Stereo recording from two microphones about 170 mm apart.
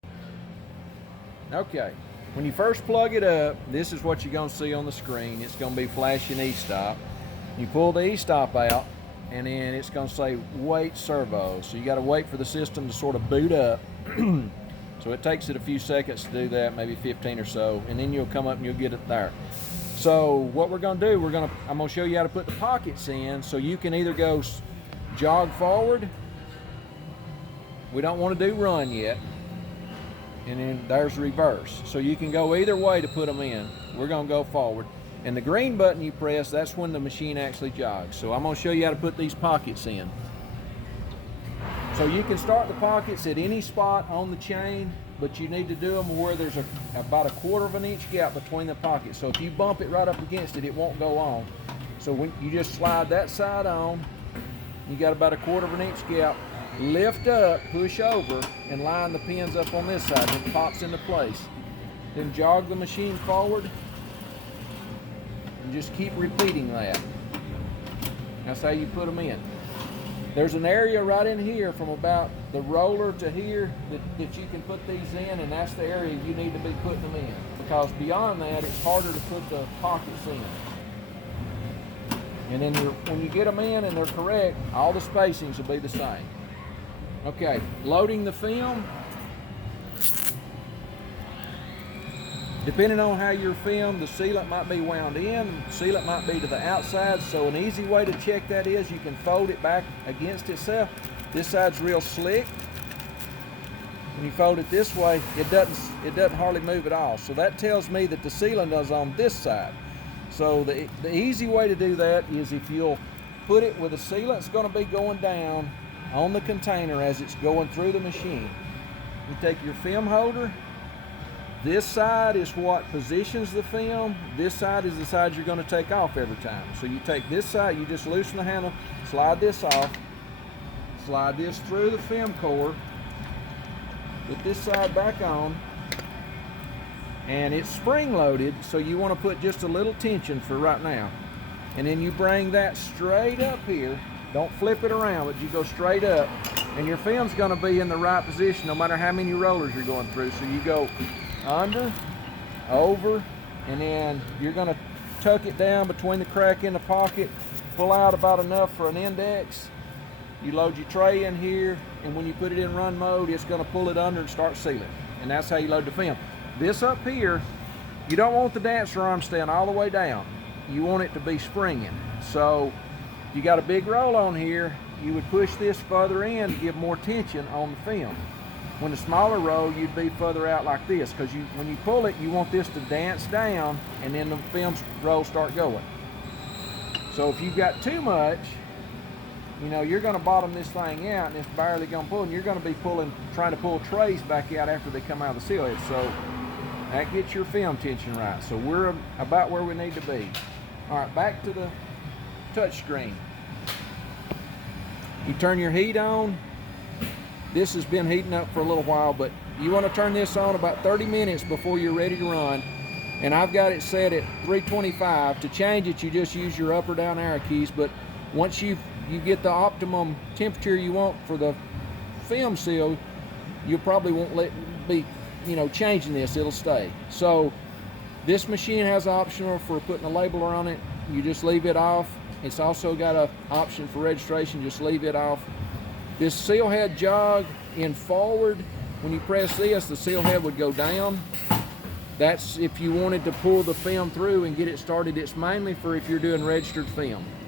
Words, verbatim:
Okay, when you first plug it up, this is what you're going to see on the screen. It's going to be flashing e-stop. You pull the e-stop out, and then it's going to say wait servo. So you got to wait for the system to sort of boot up. So it takes it a few seconds to do that, maybe fifteen or so, and then you'll come up and you'll get it there. So what we're going to do, we're going to, I'm going to show you how to put the pockets in, so you can either go jog forward. We don't want to do run yet. And then there's reverse. So you can go either way to put them in. We're going to go forward. And the green button you press, that's when the machine actually jogs. So I'm going to show you how to put these pockets in. So you can start the pockets at any spot on the chain, but you need to do them where there's a, about a quarter of an inch gap between the pockets. So if you bump it right up against it, it won't go on. So when you just slide that side on, you got about a quarter of an inch gap. Lift up, push over, and line the pins up on this side, and it pops into place. Then jog the machine forward, and just keep repeating that. That's how you put them in. There's an area right in here from about the roller to here that, that you can put these in, and that's the area you need to be putting them in. Because beyond that, it's harder to put the pockets in. And then when you get them in and they're correct, all the spacings will be the same. Okay, loading the film. Depending on how you're filmed, the sealant might be wound in, the sealant might be to the outside, so an easy way to check that is you can fold it back against itself. This side's real slick. When you fold it this way, it doesn't, it doesn't hardly move at all. So that tells me that the sealant is on this side. So the, the easy way to do that is if you'll put it where the sealant's going to be going down on the container as it's going through the machine. You take your film holder. This side is what positions the film. This side is the side you're going to take off every time. So you take this side, you just loosen the handle, slide this off, slide this through the film core, put this side back on, and it's spring loaded, so you want to put just a little tension for right now. And then you bring that straight up here. Don't flip it around, but you go straight up, and your film's going to be in the right position no matter how many rollers you're going through. So you go under, over, and then you're going to tuck it down between the crack in the pocket, pull out about enough for an index. You load your tray in here, and when you put it in run mode, it's going to pull it under and start sealing. And that's how you load the film. This up here, you don't want the dancer arm staying all the way down. You want it to be springing. So you got a big roll on here, you would push this further in to give more tension on the film. When the smaller roll, you'd be further out like this, because you, when you pull it, you want this to dance down, and then the film rolls start going. So if you've got too much, you know, you're going to bottom this thing out, and it's barely going to pull, and you're going to be pulling, trying to pull trays back out after they come out of the seal head. So that gets your film tension right. So we're about where we need to be. All right, back to the touch screen. You turn your heat on. This has been heating up for a little while, but you want to turn this on about thirty minutes before you're ready to run. And I've got it set at three twenty-five. To change it, you just use your up or down arrow keys. But once you you get the optimum temperature you want for the film seal, you probably won't let be, you know, changing this. It'll stay. So this machine has optional for putting a labeler on it. You just leave it off. It's also got an option for registration. Just leave it off. This seal head jog in forward, when you press this, the seal head would go down. That's if you wanted to pull the film through and get it started. It's mainly for if you're doing registered film.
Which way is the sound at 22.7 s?
30° left (ahead or behind).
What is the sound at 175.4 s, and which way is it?
Speech, 15° left (ahead or behind).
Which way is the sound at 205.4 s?
25° left (ahead or behind).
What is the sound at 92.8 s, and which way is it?
Speech, 40° left (ahead or behind).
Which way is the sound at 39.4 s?
40° left (ahead or behind).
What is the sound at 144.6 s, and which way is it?
Speech, 15° left (ahead or behind).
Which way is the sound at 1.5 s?
20° left (ahead or behind).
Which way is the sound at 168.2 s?
5° left (ahead or behind).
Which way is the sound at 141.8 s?
60° left (ahead or behind).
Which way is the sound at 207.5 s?
25° left (ahead or behind).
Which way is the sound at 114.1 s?
65° left (ahead or behind).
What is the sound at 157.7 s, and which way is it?
Speech, 45° left (ahead or behind).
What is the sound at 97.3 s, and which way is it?
Speech, 50° left (ahead or behind).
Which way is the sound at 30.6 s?
20° left (ahead or behind).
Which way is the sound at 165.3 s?
30° left (ahead or behind).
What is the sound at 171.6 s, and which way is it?
Speech, 30° left (ahead or behind).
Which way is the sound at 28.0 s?
20° left (ahead or behind).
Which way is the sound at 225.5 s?
30° left (ahead or behind).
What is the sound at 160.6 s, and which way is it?
Speech, 45° left (ahead or behind).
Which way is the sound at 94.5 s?
50° left (ahead or behind).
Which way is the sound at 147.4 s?
10° left (ahead or behind).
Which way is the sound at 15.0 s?
25° left (ahead or behind).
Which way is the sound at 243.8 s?
15° left (ahead or behind).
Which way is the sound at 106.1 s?
60° left (ahead or behind).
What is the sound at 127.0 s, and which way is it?
Speech, 40° left (ahead or behind).